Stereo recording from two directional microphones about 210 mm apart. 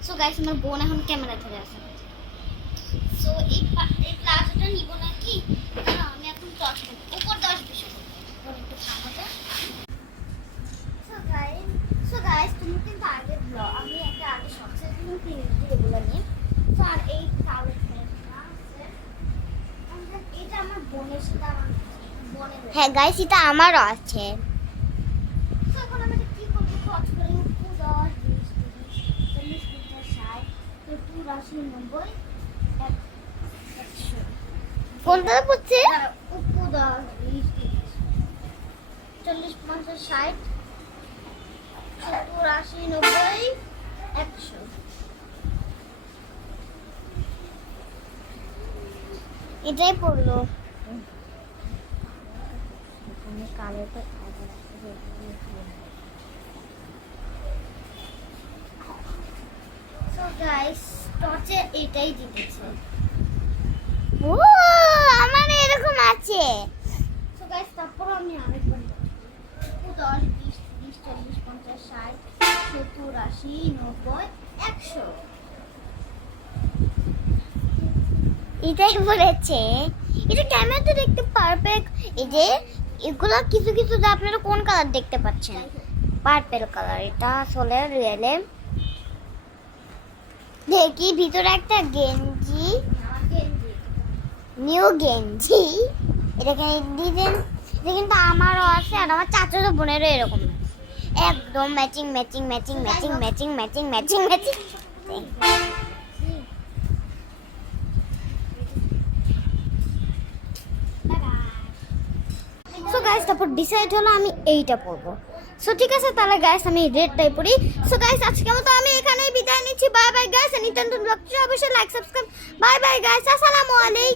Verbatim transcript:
So guys আমার বোন এখন ক্যামেরা ধরে আছে। সো এই এই প্লাজোটা নিব নাকি? কারণ আমি এখন দশ উপর দশ বিশ একটু থামাতে। সো গাইস সো গাইস তুমি কিন্তু আগে ব্লগ আমি একটা আগে শর্টসের জন্য কিনেছি এগুলো নিয়ে। সো আর এই কালো ফ্রেমটা আছে এটা আমার বোনের সাথে আমার বোনের। হ্যাঁ গাইস এটা আমারও আছে। সো এখন আমি কি করব? শর্ট করে দশ বিশ তিরিশ চল্লিশ ষাট সত্তর আশি নব্বই একশো কোনটা পড়ছে? উপর দশ বিশ তিরিশ চল্লিশ পঞ্চাশ ষাট সত্তর আশি নব্বই একশো। এটাই পড়লো। কালোটা সো গাইস টর্চে এটাই দিতেছে। ও আমার এরকম আছে। সো গাইস তারপর আমি আরেকবার দশ বিশ তিরিশ চল্লিশ পঞ্চাশ ষাট সত্তর আশি নব্বই একশো এটাই বলেছে। এটা ক্যামেরাতে দেখতে পারফেক্ট। এই যে এগুলো কিছু কিছু আপনারা কোন কালার দেখতে পাচ্ছেন? Purple colour. এটা আসলে রিয়েলে দেখি ভিতরে একটা গেঞ্জি নিউ গেঞ্জি। এটা ডিজাইন এটা কিন্তু আমারও আছে আর আমার চাচাতো বোনেরও এরকম একদম matching matching matching matching matching matching matching matching. So guys তারপর ডিসাইড হলো আমি এইটা পরবো। সো ঠিক আছে তাহলে গাইস আমি রেডটাই পরি। সো গাইস আজকে মতো আমি এখানেই বিদায় নিচ্ছি। Bye bye guys. নিত্য নতুন ব্লগ অবশ্যই like subscribe. Bye bye guys. আসসালামু আলাইকুম।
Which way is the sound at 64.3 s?
Centre (ahead or behind).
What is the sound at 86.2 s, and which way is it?
A woman's voice, 5° left (ahead or behind).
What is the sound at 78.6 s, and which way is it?
A child's voice, 5° right (ahead or behind).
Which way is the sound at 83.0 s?
Centre (ahead or behind).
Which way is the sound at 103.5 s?
10° left (ahead or behind).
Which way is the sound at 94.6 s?
15° left (ahead or behind).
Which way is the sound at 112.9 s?
10° left (ahead or behind).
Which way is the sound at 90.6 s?
15° left (ahead or behind).